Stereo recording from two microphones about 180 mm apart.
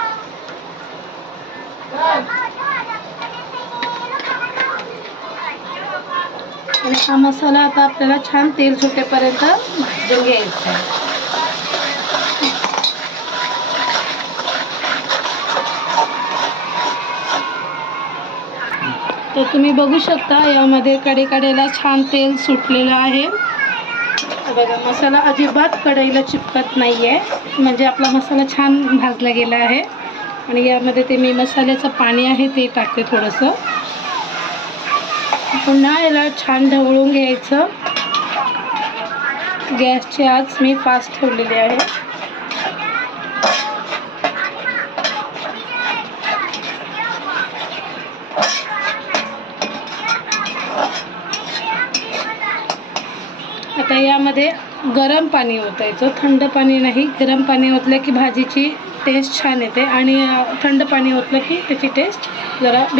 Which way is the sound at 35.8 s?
70° left (ahead or behind).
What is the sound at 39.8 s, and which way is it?
Speech, 55° left (ahead or behind).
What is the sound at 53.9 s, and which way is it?
A woman's voice, 70° left (ahead or behind).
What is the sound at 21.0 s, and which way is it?
Speech, 60° left (ahead or behind).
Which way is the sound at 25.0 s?
90° left.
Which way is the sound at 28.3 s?
60° left (ahead or behind).